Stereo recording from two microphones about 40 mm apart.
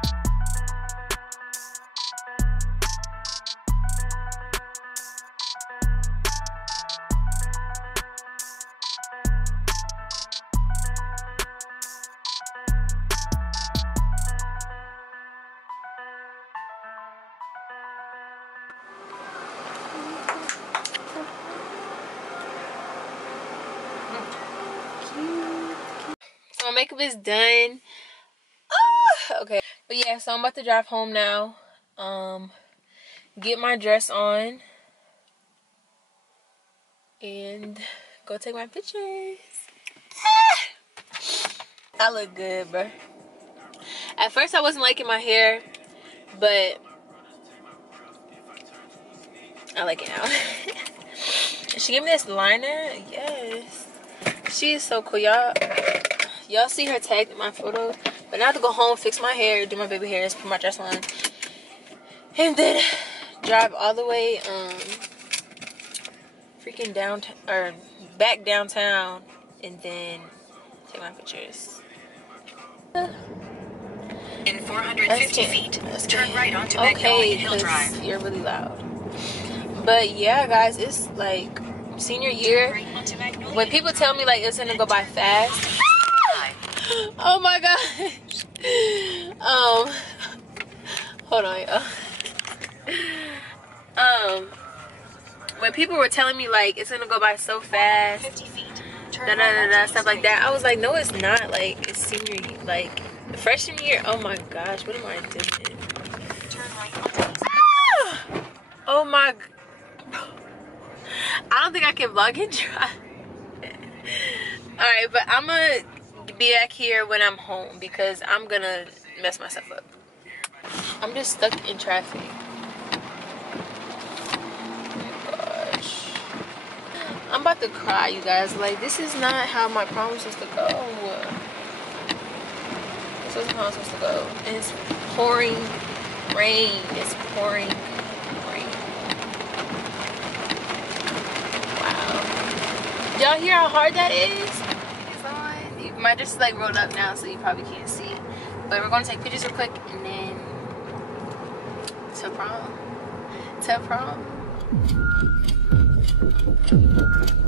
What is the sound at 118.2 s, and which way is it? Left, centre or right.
Speech, centre.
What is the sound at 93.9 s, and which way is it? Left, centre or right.
Speech, left.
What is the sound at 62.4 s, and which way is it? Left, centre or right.
Speech, centre.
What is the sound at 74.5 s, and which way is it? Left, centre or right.
A woman's voice, left.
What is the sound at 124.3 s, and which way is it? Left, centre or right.
Printer, left.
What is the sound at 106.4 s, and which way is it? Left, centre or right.
Music, left.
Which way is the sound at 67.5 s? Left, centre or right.
Centre.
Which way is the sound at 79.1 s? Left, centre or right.
Centre.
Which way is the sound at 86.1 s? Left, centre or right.
Left.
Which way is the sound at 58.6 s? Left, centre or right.
Centre.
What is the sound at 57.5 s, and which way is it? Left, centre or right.
Speech, centre.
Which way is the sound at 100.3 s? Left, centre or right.
Centre.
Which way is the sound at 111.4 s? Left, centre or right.
Centre.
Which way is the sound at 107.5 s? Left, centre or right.
Centre.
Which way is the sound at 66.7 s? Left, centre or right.
Centre.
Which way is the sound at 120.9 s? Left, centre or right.
Centre.